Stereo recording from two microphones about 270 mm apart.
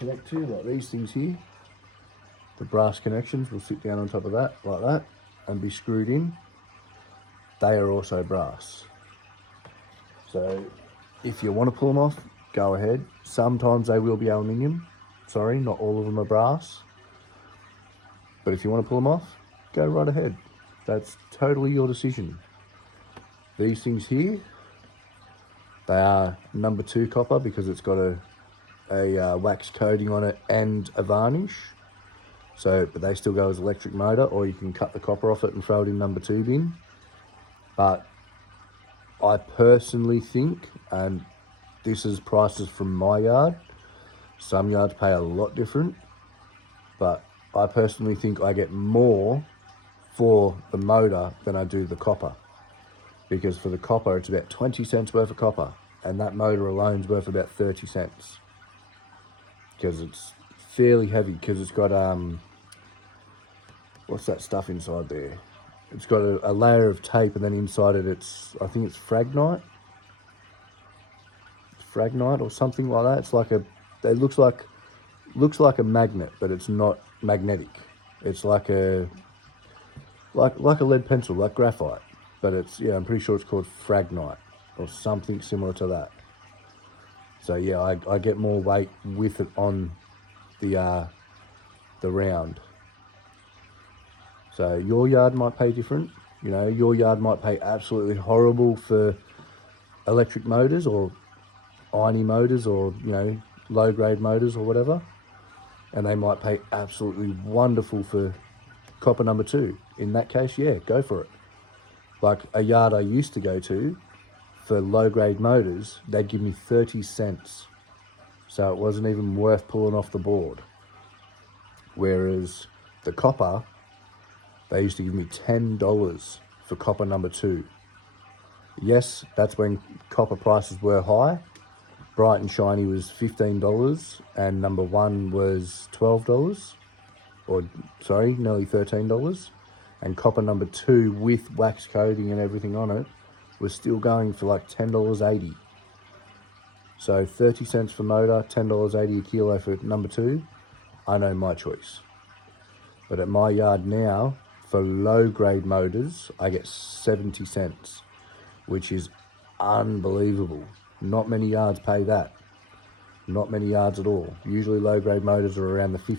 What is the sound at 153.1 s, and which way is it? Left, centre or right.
Speech, centre.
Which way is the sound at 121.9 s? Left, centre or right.
Centre.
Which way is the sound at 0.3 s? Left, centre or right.
Centre.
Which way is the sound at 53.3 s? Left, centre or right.
Centre.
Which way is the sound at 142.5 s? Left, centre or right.
Centre.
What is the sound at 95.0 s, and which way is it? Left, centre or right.
Speech, centre.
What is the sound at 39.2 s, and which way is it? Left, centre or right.
Speech, centre.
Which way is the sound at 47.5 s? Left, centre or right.
Centre.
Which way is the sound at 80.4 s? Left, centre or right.
Centre.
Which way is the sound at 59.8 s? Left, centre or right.
Centre.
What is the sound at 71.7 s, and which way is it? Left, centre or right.
Speech, centre.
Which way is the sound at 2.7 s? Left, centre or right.
Centre.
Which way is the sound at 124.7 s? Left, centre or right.
Centre.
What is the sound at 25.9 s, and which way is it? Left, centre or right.
Speech, centre.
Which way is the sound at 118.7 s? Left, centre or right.
Centre.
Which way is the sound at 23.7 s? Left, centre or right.
Centre.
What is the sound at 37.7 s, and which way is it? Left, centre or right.
Speech, centre.